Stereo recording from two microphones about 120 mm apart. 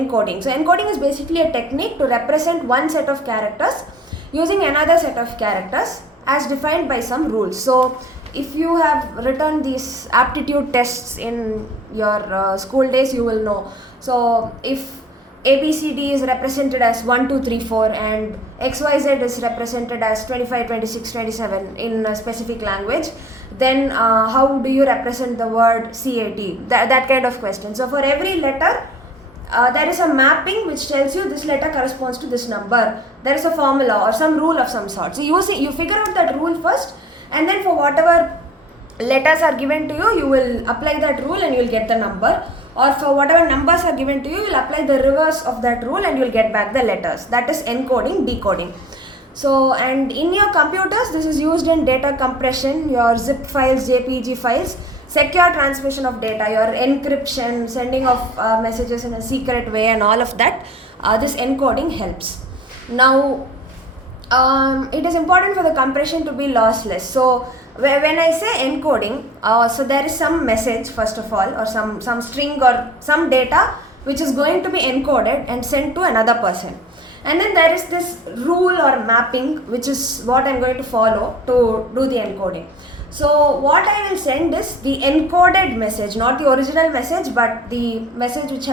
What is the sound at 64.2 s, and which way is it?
A woman's voice, 40° right (ahead or behind).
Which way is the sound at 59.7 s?
45° right (ahead or behind).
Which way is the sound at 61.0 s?
40° right (ahead or behind).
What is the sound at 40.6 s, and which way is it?
A woman's voice, 40° right (ahead or behind).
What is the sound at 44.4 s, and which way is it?
A woman's voice, 45° right (ahead or behind).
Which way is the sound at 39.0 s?
10° right (ahead or behind).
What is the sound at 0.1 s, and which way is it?
A woman's voice, 40° right (ahead or behind).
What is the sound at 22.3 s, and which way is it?
A woman's voice, 30° right (ahead or behind).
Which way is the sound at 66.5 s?
35° right (ahead or behind).